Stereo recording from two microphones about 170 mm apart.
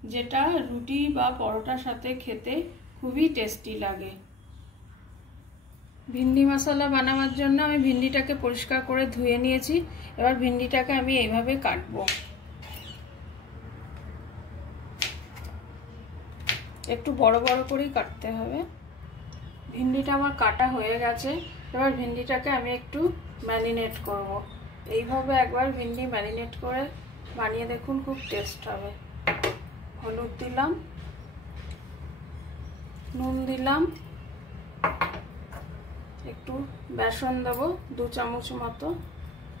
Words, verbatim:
যেটা রুটি বা পরোটার সাথে খেতে খুবই টেস্টি লাগে। ভিন্ডি মশলা বানাবার জন্য আমি ভিন্ডিটাকে পরিষ্কার করে ধুয়ে নিয়েছি। এবার ভিন্ডিটাকে আমি এইভাবে কাটবো। একটু বড় বড় করেই কাটতে হবে। ভিন্ডিটা আমার কাটা হয়ে গেছে। এবার ভিন্ডিটাকে আমি একটু ম্যারিনেট করব। এইভাবে একবার ভিন্ডি ম্যারিনেট করে বানিয়ে দেখুন, খুব টেস্ট হবে। হলুদ দিলাম, নুন দিলাম, একটু বেসন দেবো দু চামচ মতো,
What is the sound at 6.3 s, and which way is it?
A woman's voice, 65° left (ahead or behind).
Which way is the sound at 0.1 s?
40° right (ahead or behind).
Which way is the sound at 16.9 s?
70° left (ahead or behind).